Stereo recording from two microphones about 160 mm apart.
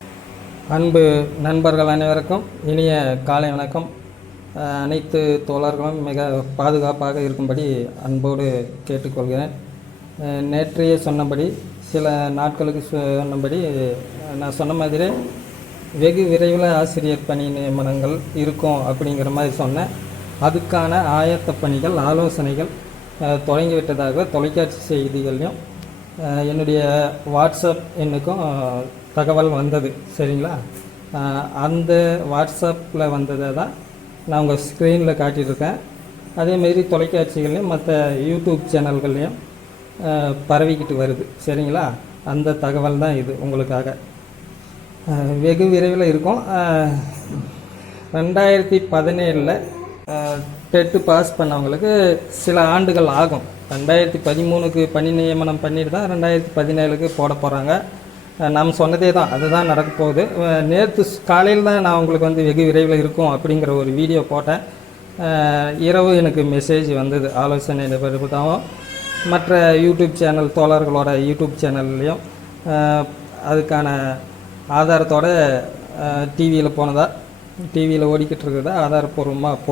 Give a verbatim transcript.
அன்பு நண்பர்கள் அனைவருக்கும் இனிய காலை வணக்கம். அனைத்து தோழர்களும் மிக பாதுகாப்பாக இருக்கும்படி அன்போடு கேட்டுக்கொள்கிறேன். நேற்றையே சொன்னபடி சில நாட்களுக்கு சொன்னபடி நான் சொன்ன மாதிரி வெகு விரைவில் ஆசிரியர் பணி நியமனங்கள் இருக்கும் அப்படிங்கிற மாதிரி சொன்னேன். அதுக்கான ஆயத்த பணிகள், ஆலோசனைகள் தொடங்கிவிட்டதாக தொலைக்காட்சி செய்திகளையும் என்னுடைய வாட்ஸ்அப் எண்ணுக்கும் தகவல் வந்தது. சரிங்களா? அந்த வாட்ஸ்அப்பில் வந்ததை தான் நான் உங்கள் ஸ்க்ரீனில் காட்டிகிட்ருக்கேன். அதேமாரி தொலைக்காட்சிகள்லையும் மற்ற யூடியூப் சேனல்கள்லையும் பரவிக்கிட்டு வருது. சரிங்களா? அந்த தகவல் தான் இது உங்களுக்காக. வெகு விரைவில் இருக்கும். ரெண்டாயிரத்தி பதினேழில் டெட்டு பாஸ் பண்ணவங்களுக்கு சில ஆண்டுகள் ஆகும். ரெண்டாயிரத்தி பதிமூணுக்கு பணி நியமனம் பண்ணிட்டு தான் ரெண்டாயிரத்தி பதினேழுக்கு போட போகிறாங்க. நாம் சொன்னதே தான், அதுதான் நடக்க போகுது. நேற்று காலையில் தான் நான் உங்களுக்கு வந்து வெகு விரைவில் இருக்கும் அப்படிங்கிற ஒரு வீடியோ போட்டேன். இரவு எனக்கு மெசேஜ் வந்தது, ஆலோசனை நிபுணத்தாகவும் மற்ற யூடியூப் சேனல் தோழர்களோட யூடியூப் சேனல்லையும் அதுக்கான ஆதாரத்தோடு டிவியில் போனதா டிவியில் ஓடிக்கிட்டு இருக்கிறதா ஆதாரப்பூர்வமாக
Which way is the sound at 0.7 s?
5° left (ahead or behind).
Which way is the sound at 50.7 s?
10° left (ahead or behind).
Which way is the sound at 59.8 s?
Centre (ahead or behind).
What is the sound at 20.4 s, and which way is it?
Speech, centre (ahead or behind).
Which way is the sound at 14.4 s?
5° right (ahead or behind).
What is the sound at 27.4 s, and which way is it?
Speech, 30° right (ahead or behind).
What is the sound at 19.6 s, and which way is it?
Speech, 10° right (ahead or behind).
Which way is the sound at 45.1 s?
Centre (ahead or behind).